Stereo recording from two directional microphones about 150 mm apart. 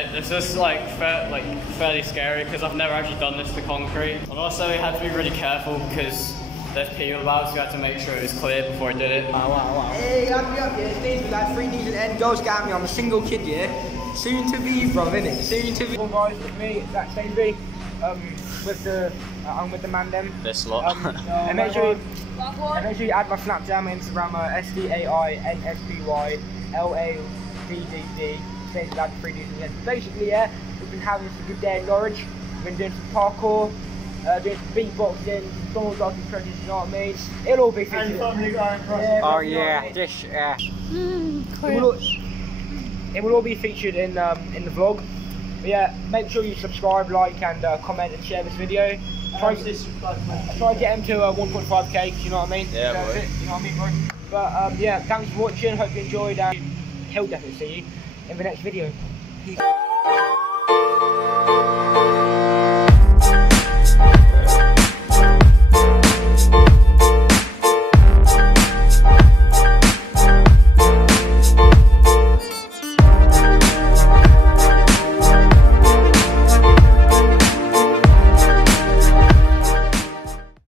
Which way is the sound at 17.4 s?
Centre (ahead or behind).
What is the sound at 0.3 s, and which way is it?
Speech, centre (ahead or behind).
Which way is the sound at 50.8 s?
10° right (ahead or behind).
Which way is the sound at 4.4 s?
10° left (ahead or behind).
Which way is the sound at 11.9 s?
5° right (ahead or behind).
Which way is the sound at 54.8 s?
Centre (ahead or behind).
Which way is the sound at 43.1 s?
5° left (ahead or behind).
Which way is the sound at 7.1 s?
25° left (ahead or behind).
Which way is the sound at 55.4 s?
15° left (ahead or behind).